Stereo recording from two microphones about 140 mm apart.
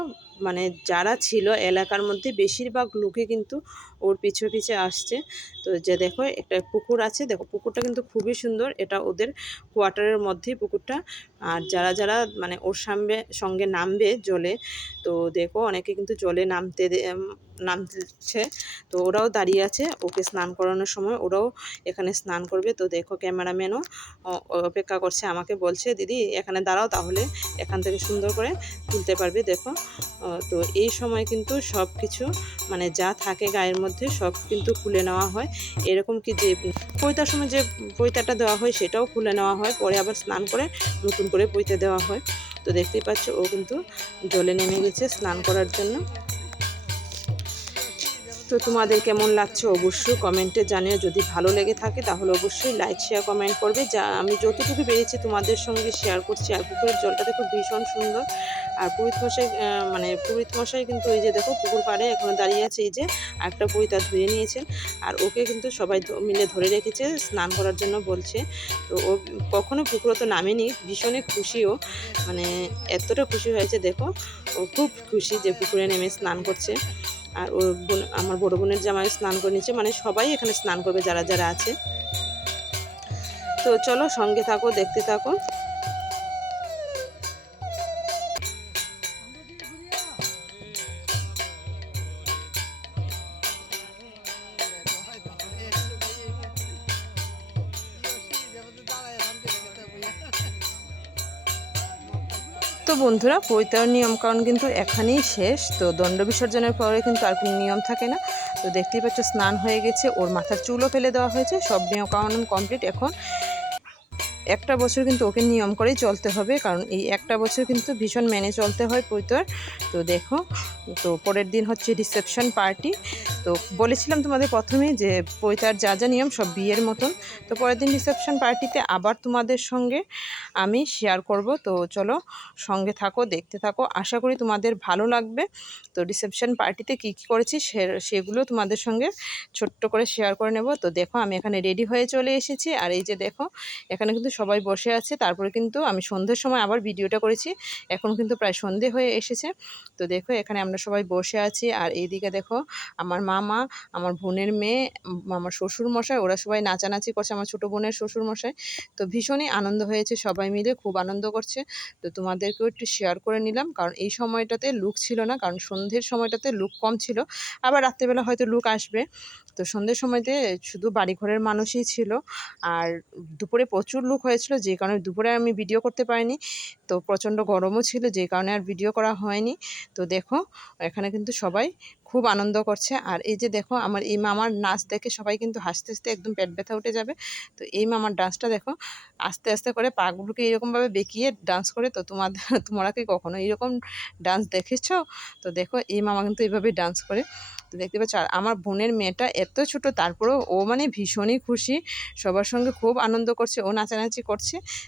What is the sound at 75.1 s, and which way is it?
Speech, centre (ahead or behind).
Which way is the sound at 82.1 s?
75° right (ahead or behind).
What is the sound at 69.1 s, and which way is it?
Speech, 5° left (ahead or behind).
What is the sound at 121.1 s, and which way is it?
Speech, centre (ahead or behind).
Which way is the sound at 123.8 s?
Centre (ahead or behind).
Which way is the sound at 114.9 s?
Centre (ahead or behind).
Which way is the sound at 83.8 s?
Centre (ahead or behind).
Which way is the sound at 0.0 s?
5° right (ahead or behind).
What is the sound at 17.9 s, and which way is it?
Speech, 10° right (ahead or behind).